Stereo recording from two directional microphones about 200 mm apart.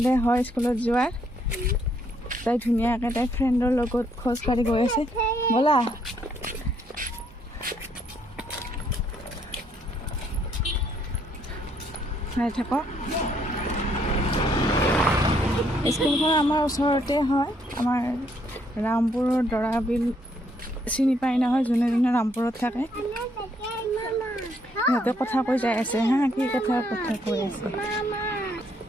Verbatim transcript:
হয় স্কুলত যোৱাৰ তাই ধুনীয়াকৈ তাই ফ্ৰেণ্ডৰ লগত খোজকাঢ়ি গৈ আছে ব'লা চাই থাকক স্কুলখন আমাৰ ওচৰতে হয় আমাৰ ৰামপুৰৰ দৰাবিল চিনি পাই নহয় যোনে যোনে ৰামপুৰত থাকে সিহঁতে কথা কৈ যাই আছে হা কি কথা কথা কৈ আছে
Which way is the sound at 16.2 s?
20° left (ahead or behind).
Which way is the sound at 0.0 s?
10° left (ahead or behind).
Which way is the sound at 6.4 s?
40° right (ahead or behind).